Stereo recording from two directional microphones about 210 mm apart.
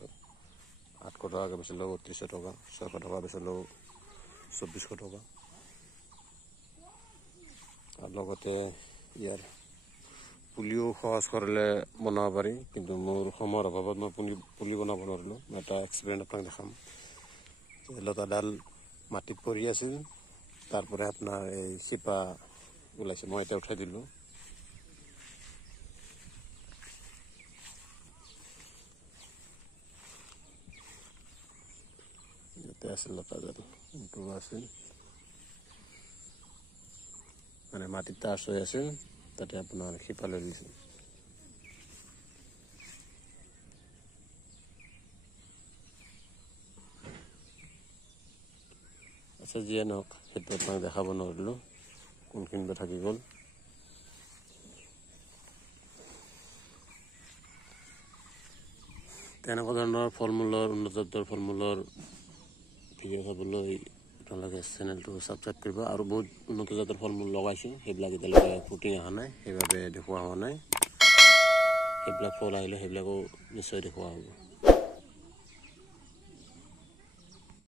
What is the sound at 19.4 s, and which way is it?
Speech, 25° left (ahead or behind).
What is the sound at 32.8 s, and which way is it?
Speech, 20° left (ahead or behind).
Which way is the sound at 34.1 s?
5° left (ahead or behind).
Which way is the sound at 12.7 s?
25° left (ahead or behind).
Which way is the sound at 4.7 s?
10° left (ahead or behind).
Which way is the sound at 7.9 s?
25° left (ahead or behind).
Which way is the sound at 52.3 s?
15° left (ahead or behind).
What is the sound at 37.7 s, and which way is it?
Speech, 15° left (ahead or behind).